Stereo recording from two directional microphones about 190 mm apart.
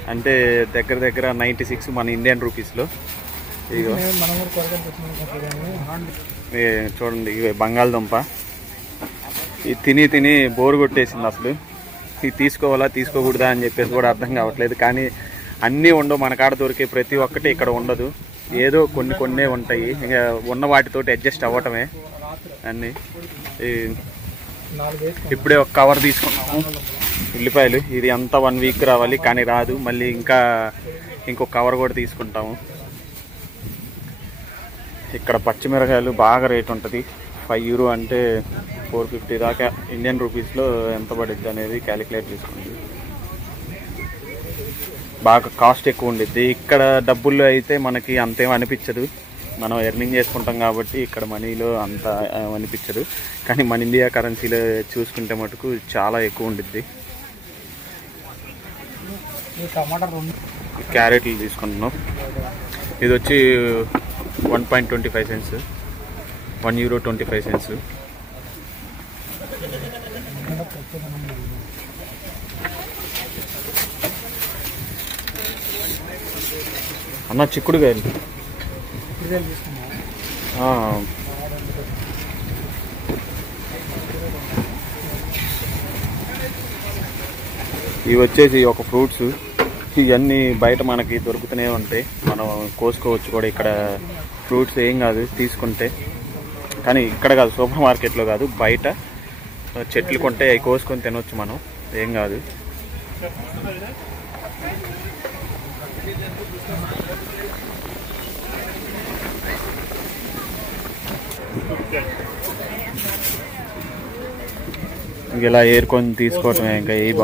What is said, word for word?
అంటే దగ్గర దగ్గర నైంటీ సిక్స్ మన ఇండియన్ రూపీస్లో. ఇగో చూడండి, ఇవి బంగాళదుంప. ఇది తిని తిని బోరు కొట్టేసింది అసలు. ఇది తీసుకోవాలా తీసుకోకూడదా అని చెప్పేసి కూడా అర్థం కావట్లేదు. కానీ అన్నీ ఉండవు, మన కాడ దొరికే ప్రతి ఒక్కటి ఇక్కడ ఉండదు, ఏదో కొన్ని కొన్నే ఉంటాయి. ఇంకా ఉన్న వాటితోటి అడ్జస్ట్ అవ్వటమే అన్నీ. ఇప్పుడే ఒక కవర్ తీసుకున్నాము ఉల్లిపాయలు. ఇది అంతా వన్ వీక్ రావాలి కానీ రాదు. మళ్ళీ ఇంకా ఇంకొక కవర్ కూడా తీసుకుంటాము. ఇక్కడ పచ్చిమిరకాయలు బాగా రేట్ ఉంటుంది. ఫైవ్ యూరో అంటే ఫోర్ ఫిఫ్టీ దాకా ఇండియన్ రూపీస్లో ఎంత పడుద్ది అనేది క్యాలిక్యులేట్ చేసుకోండి. బాగా కాస్ట్ ఎక్కువ ఉండిద్ది. ఇక్కడ డబ్బుల్లో అయితే మనకి అంతేం అనిపించదు, మనం ఎర్నింగ్ చేసుకుంటాం కాబట్టి ఇక్కడ మనీలో అంత అనిపించదు. కానీ మన ఇండియా కరెన్సీలో చూసుకుంటే మటుకు చాలా ఎక్కువ ఉండిద్ది. క్యారెట్లు తీసుకుంటున్నాం. ఇది వచ్చి one point twenty five cents, one euro twenty five cents. అన్న చిక్కుడుకాయలు ఇవి వచ్చేసి ఒక ఫ్రూట్స్. ఇవన్నీ బయట మనకి దొరుకుతూనే ఉంటాయి, మనం కోసుకోవచ్చు కూడా. ఇక్కడ ఫ్రూట్స్ ఏం కాదు తీసుకుంటే, కానీ ఇక్కడ కాదు, సూపర్ మార్కెట్లో కాదు, బయట చెట్లు కొంటే అవి కోసుకొని తినవచ్చు మనం, ఏం కాదు. ఇలా ఏరుకొని తీసుకోవటమే ఇంకా ఏ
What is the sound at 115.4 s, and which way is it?
Speech, 10° left (ahead or behind).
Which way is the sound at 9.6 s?
10° left (ahead or behind).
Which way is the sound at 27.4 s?
10° left (ahead or behind).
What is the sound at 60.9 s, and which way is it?
Speech, 5° left (ahead or behind).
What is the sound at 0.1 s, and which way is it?
Speech, 10° left (ahead or behind).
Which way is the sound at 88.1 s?
15° left (ahead or behind).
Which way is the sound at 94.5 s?
10° left (ahead or behind).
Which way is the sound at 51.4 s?
10° left (ahead or behind).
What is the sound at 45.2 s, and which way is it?
Speech, 5° left (ahead or behind).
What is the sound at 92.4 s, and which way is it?
Speech, centre (ahead or behind).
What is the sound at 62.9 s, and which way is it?
Speech, 5° left (ahead or behind).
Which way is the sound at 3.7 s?
15° left (ahead or behind).